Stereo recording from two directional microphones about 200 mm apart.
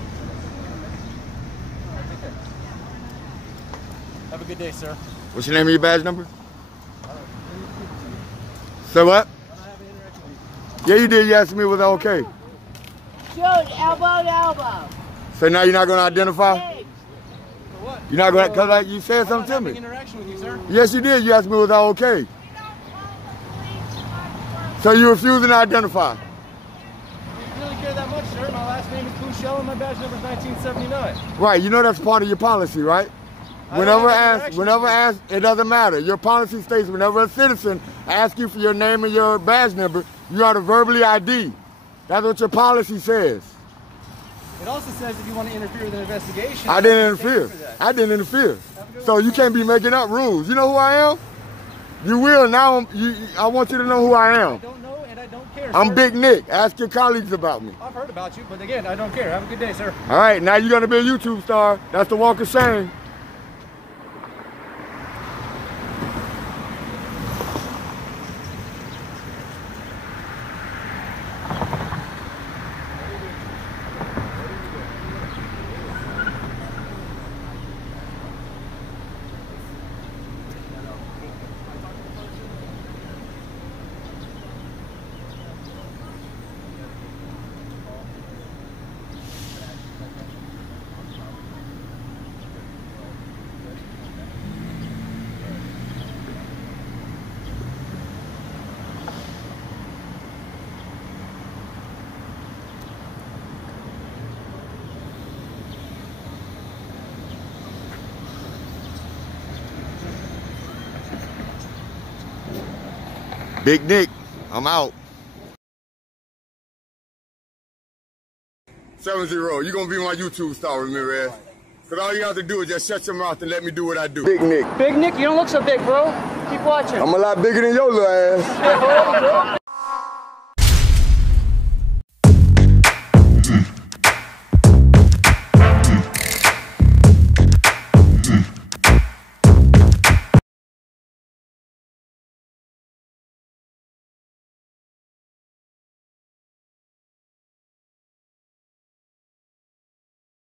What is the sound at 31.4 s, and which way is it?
Speech, 15° left (ahead or behind).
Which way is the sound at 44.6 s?
10° left (ahead or behind).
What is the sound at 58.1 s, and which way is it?
Speech, centre (ahead or behind).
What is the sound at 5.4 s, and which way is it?
A man's voice, 5° left (ahead or behind).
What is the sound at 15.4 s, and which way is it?
A man's voice, 10° left (ahead or behind).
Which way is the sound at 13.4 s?
25° right (ahead or behind).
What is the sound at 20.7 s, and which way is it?
Speech, 20° left (ahead or behind).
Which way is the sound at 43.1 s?
15° left (ahead or behind).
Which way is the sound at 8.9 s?
5° left (ahead or behind).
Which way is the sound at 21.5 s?
20° left (ahead or behind).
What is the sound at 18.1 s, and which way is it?
A man's voice, 10° left (ahead or behind).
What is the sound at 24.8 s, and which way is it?
Speech, 20° left (ahead or behind).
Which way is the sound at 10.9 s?
15° left (ahead or behind).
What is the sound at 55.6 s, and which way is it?
Speech, 15° left (ahead or behind).